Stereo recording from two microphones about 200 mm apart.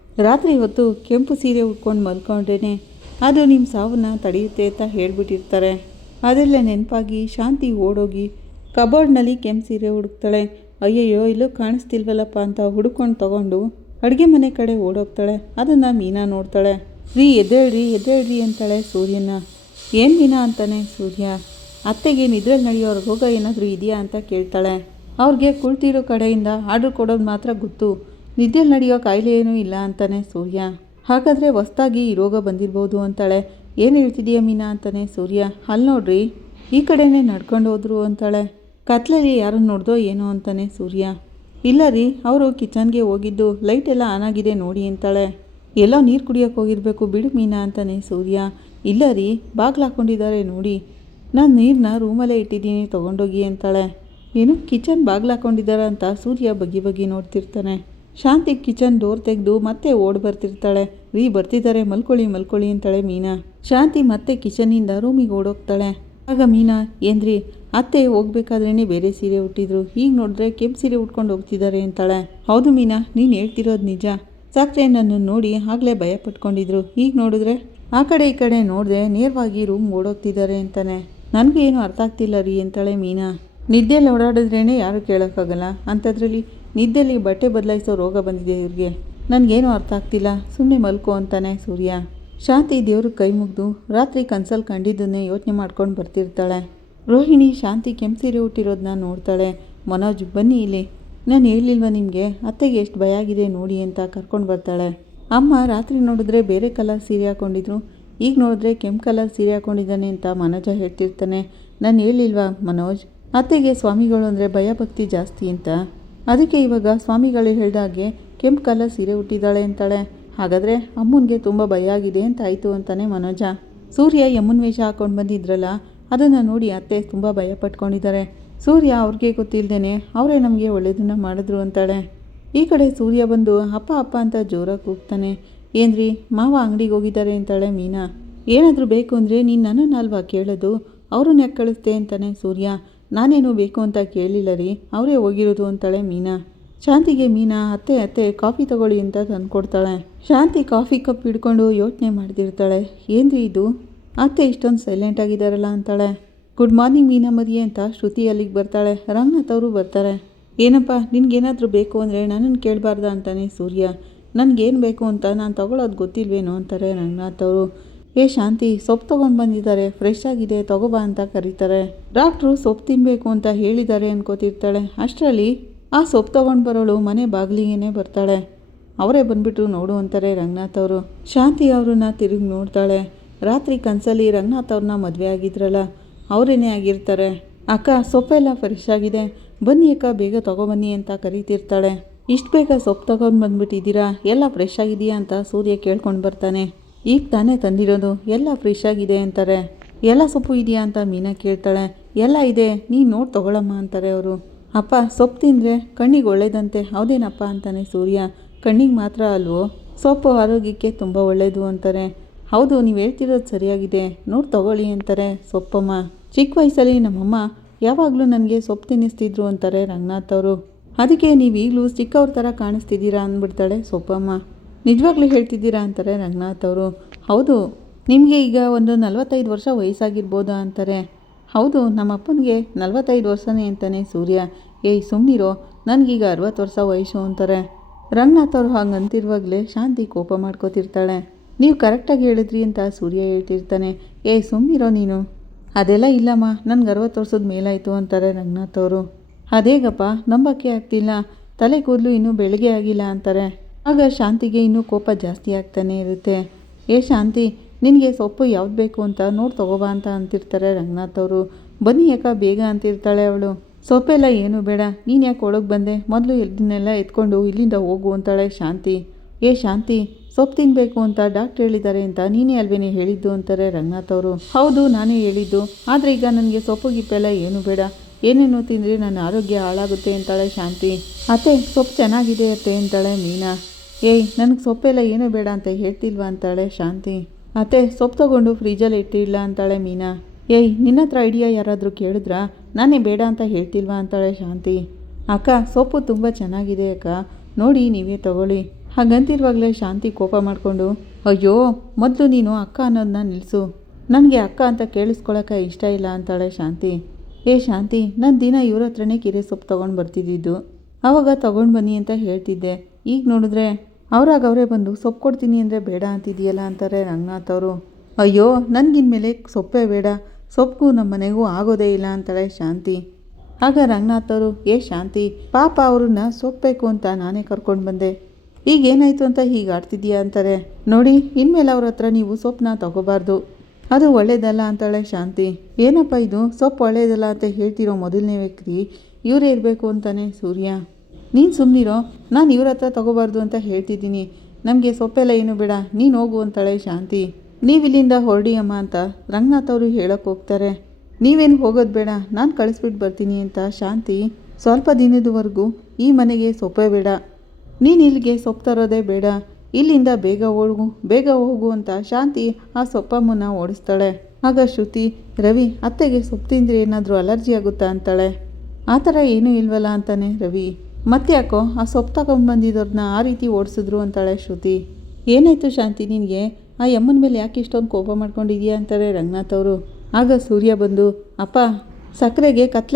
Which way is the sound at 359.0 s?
20° left (ahead or behind).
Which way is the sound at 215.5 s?
25° left (ahead or behind).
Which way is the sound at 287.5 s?
25° left (ahead or behind).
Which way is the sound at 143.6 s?
25° left (ahead or behind).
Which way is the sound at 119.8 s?
25° left (ahead or behind).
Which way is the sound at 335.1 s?
20° left (ahead or behind).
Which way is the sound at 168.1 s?
25° left (ahead or behind).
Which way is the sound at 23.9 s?
25° left (ahead or behind).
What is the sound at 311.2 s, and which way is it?
A woman's voice, 25° left (ahead or behind).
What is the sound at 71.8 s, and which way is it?
A woman's voice, 30° left (ahead or behind).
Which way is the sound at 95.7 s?
25° left (ahead or behind).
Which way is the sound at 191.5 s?
25° left (ahead or behind).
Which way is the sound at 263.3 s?
20° left (ahead or behind).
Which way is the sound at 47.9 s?
25° left (ahead or behind).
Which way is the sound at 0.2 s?
25° left (ahead or behind).